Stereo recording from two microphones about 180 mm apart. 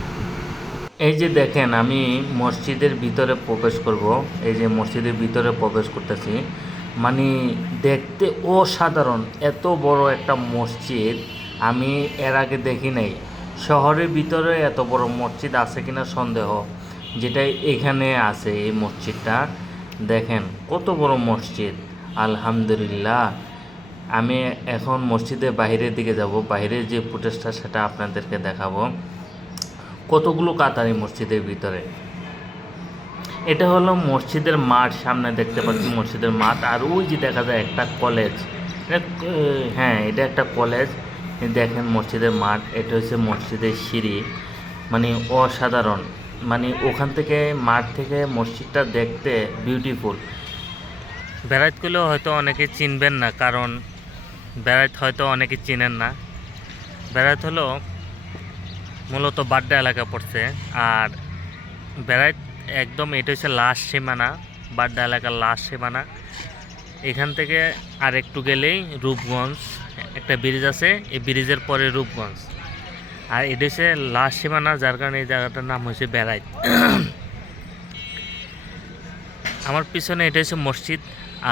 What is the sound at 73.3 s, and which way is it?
Speech, 10° right (ahead or behind).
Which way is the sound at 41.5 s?
Centre (ahead or behind).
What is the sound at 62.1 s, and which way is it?
Speech, 10° right (ahead or behind).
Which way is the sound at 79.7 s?
Centre (ahead or behind).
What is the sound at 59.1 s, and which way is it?
Speech, 10° right (ahead or behind).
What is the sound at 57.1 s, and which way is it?
Speech, 15° right (ahead or behind).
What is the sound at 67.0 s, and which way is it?
Speech, 10° right (ahead or behind).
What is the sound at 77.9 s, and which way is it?
Vehicle, 80° right.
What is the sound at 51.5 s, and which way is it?
Speech, 10° right (ahead or behind).